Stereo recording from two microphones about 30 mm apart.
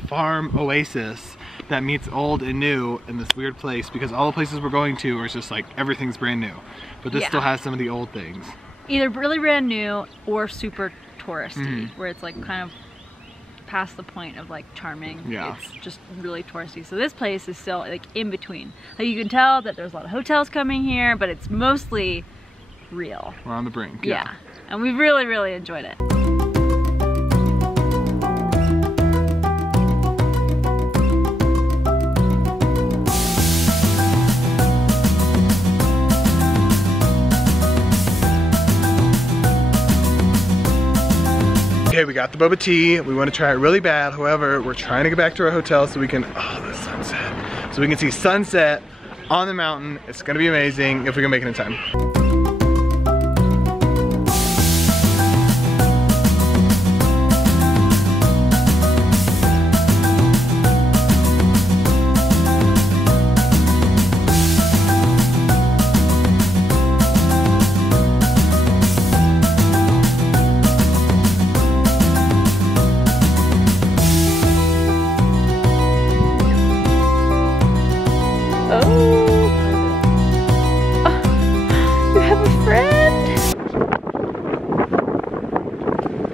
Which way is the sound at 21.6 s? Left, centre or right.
Left.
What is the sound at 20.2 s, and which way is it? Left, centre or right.
Speech, left.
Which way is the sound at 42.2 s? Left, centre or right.
Left.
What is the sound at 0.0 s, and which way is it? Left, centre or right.
Speech, centre.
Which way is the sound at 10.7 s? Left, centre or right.
Centre.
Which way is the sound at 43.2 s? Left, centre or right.
Left.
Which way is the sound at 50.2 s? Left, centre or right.
Centre.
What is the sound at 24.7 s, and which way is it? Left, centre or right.
Speech, centre.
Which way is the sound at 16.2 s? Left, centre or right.
Centre.